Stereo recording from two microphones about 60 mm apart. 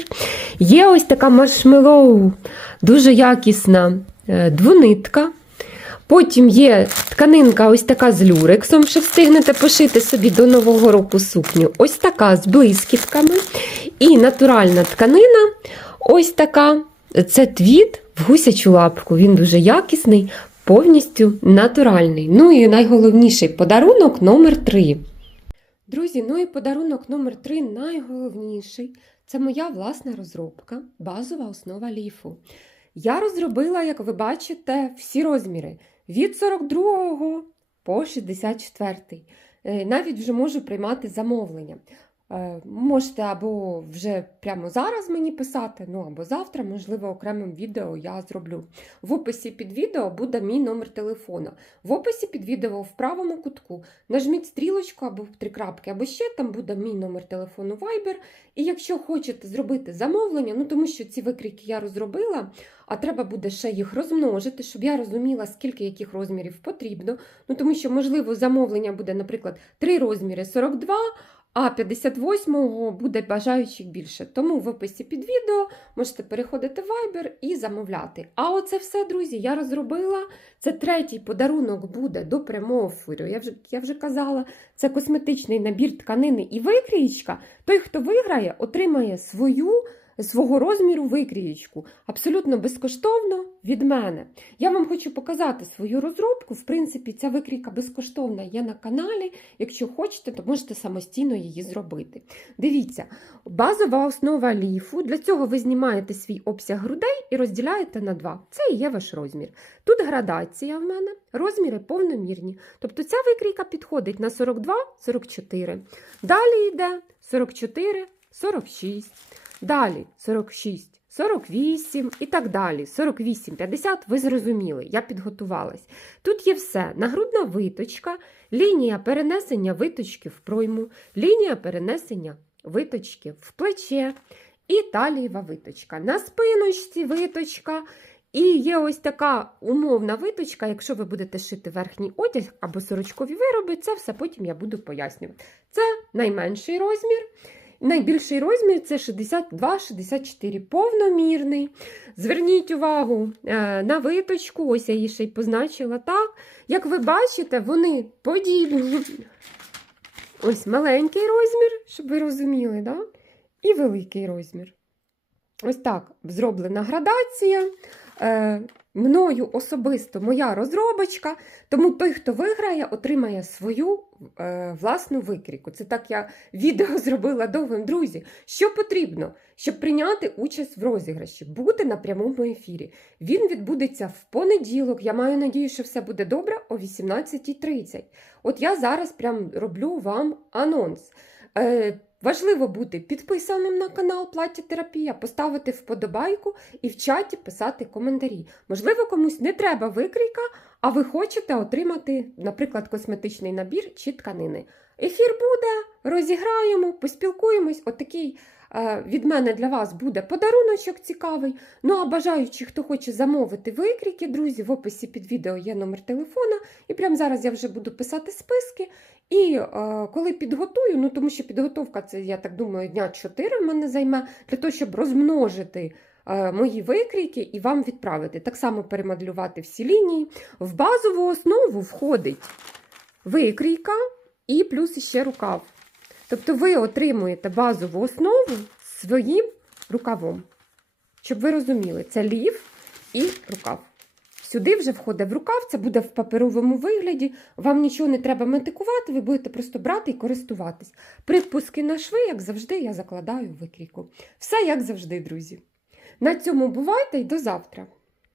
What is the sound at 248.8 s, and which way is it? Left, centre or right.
Speech, right.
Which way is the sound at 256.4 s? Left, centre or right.
Right.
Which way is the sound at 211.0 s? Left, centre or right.
Right.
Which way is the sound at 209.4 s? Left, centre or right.
Right.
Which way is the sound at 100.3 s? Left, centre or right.
Left.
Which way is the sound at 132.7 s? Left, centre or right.
Right.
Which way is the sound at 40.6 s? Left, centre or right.
Centre.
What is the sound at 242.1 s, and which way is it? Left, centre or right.
Speech, right.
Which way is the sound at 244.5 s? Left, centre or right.
Right.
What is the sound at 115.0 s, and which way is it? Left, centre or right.
A woman's voice, right.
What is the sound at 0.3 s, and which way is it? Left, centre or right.
Speech, left.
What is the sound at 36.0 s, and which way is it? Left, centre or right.
Speech, right.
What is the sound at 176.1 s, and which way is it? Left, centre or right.
A woman's voice, right.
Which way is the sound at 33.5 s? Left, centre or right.
Right.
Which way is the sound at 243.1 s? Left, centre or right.
Right.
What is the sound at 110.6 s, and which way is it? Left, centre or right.
A woman's voice, right.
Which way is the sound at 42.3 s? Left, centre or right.
Right.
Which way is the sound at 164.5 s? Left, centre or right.
Right.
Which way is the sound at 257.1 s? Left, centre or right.
Right.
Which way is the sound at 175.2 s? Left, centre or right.
Right.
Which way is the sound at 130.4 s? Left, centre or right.
Right.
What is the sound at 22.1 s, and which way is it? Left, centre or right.
Speech, centre.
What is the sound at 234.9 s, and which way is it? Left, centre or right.
A woman's voice, right.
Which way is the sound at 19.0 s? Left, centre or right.
Left.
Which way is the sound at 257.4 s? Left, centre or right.
Right.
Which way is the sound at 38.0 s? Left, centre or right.
Right.